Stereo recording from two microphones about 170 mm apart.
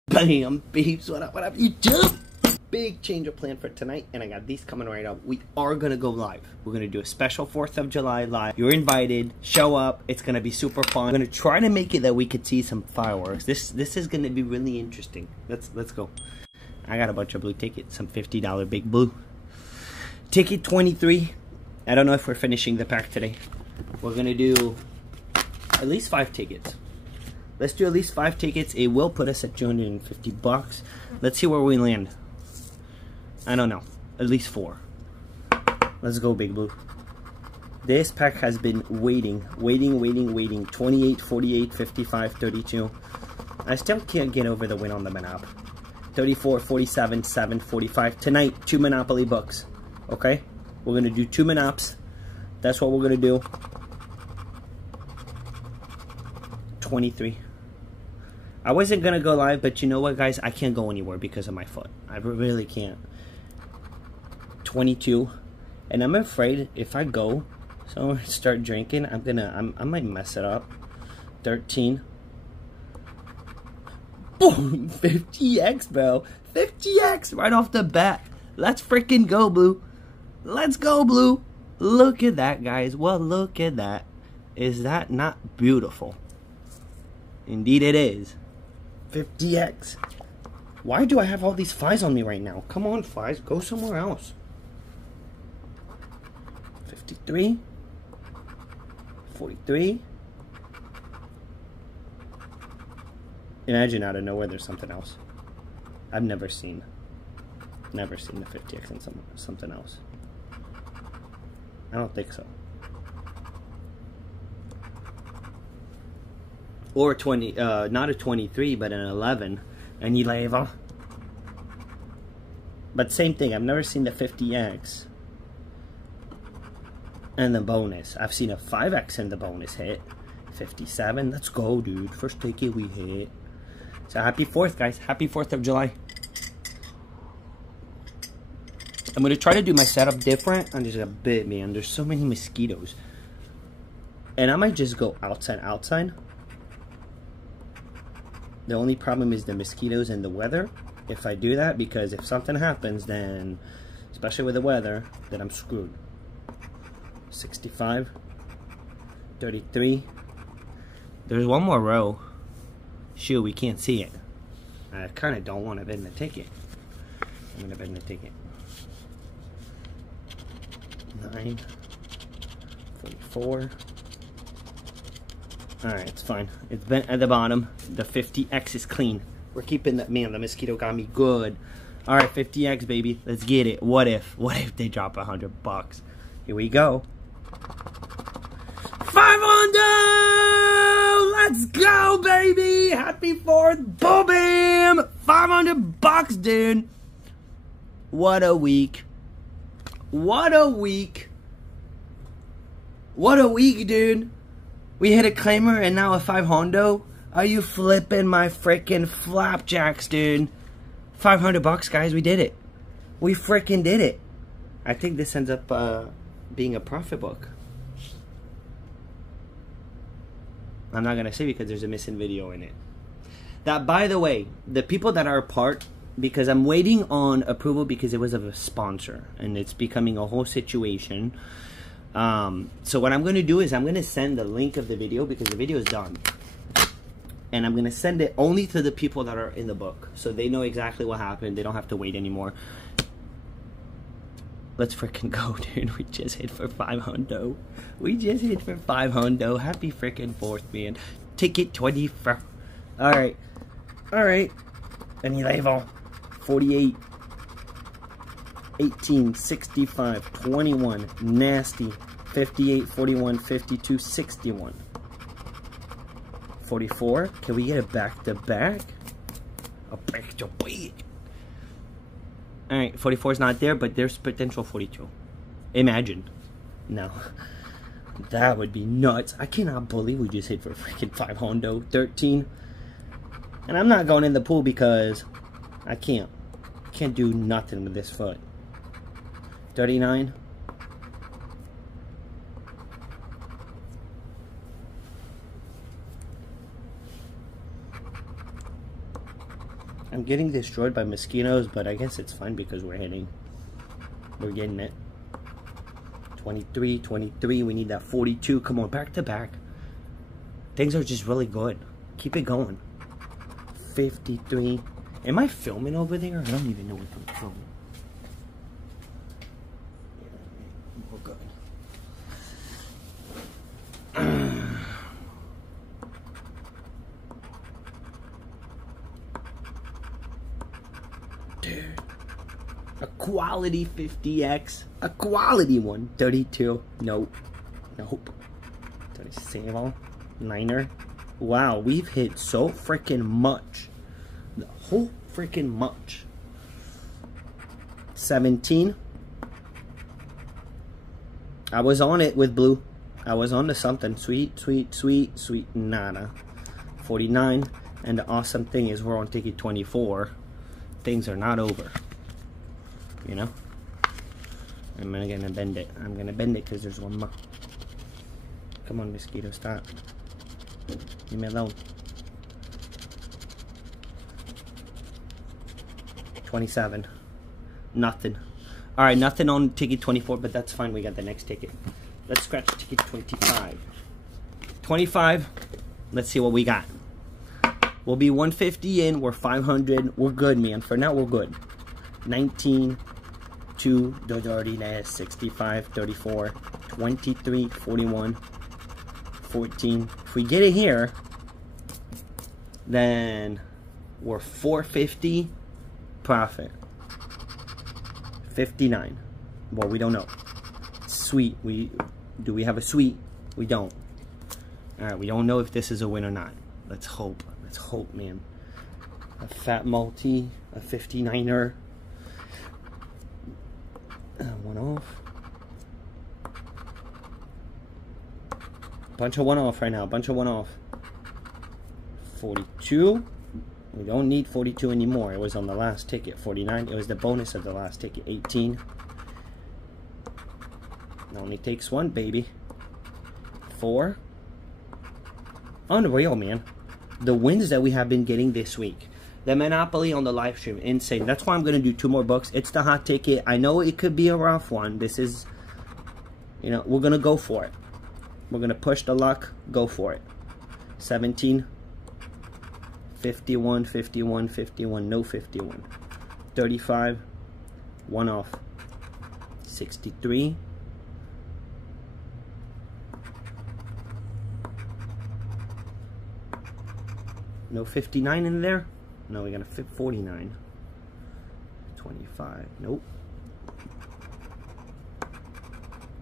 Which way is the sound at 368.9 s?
20° left (ahead or behind).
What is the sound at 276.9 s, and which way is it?
Speech, 25° left (ahead or behind).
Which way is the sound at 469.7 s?
20° left (ahead or behind).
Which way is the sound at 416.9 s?
Centre (ahead or behind).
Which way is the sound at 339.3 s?
20° left (ahead or behind).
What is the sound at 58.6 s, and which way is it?
Speech, 10° left (ahead or behind).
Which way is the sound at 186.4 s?
15° left (ahead or behind).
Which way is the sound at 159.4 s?
20° left (ahead or behind).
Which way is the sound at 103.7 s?
20° left (ahead or behind).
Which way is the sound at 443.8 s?
20° left (ahead or behind).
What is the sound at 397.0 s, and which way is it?
Speech, 20° left (ahead or behind).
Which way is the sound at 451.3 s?
15° left (ahead or behind).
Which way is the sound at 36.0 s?
20° left (ahead or behind).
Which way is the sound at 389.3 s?
15° left (ahead or behind).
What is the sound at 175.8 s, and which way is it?
Speech, 20° left (ahead or behind).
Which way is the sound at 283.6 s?
20° left (ahead or behind).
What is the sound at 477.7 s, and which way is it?
Speech, 20° left (ahead or behind).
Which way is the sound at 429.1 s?
20° left (ahead or behind).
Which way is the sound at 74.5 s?
30° left (ahead or behind).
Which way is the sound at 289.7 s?
25° left (ahead or behind).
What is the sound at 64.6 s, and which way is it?
Speech, 30° left (ahead or behind).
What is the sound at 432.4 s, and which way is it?
Speech, 25° left (ahead or behind).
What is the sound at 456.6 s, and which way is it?
Speech, 20° left (ahead or behind).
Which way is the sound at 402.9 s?
Centre (ahead or behind).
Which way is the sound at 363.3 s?
10° left (ahead or behind).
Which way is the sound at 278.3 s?
25° left (ahead or behind).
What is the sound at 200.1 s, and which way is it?
Speech, 5° right (ahead or behind).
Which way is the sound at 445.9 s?
25° left (ahead or behind).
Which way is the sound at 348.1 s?
20° left (ahead or behind).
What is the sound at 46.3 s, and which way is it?
Speech, 20° left (ahead or behind).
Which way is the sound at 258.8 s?
15° left (ahead or behind).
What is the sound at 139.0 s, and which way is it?
Speech, centre (ahead or behind).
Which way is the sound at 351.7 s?
20° left (ahead or behind).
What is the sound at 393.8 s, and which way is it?
Speech, 20° left (ahead or behind).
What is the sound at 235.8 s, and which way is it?
Chopping, 55° right (ahead or behind).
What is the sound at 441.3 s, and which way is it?
Speech, 25° left (ahead or behind).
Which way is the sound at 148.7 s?
25° left (ahead or behind).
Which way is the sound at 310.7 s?
Centre (ahead or behind).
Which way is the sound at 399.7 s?
20° left (ahead or behind).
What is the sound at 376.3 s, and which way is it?
Speech, 20° left (ahead or behind).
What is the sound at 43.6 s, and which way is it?
Speech, 20° left (ahead or behind).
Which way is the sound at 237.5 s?
5° right (ahead or behind).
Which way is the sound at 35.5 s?
5° left (ahead or behind).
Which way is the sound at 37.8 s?
20° left (ahead or behind).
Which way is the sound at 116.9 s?
Centre (ahead or behind).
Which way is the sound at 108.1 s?
25° left (ahead or behind).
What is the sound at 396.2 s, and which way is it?
Speech, centre (ahead or behind).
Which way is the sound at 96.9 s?
20° left (ahead or behind).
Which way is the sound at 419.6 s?
25° left (ahead or behind).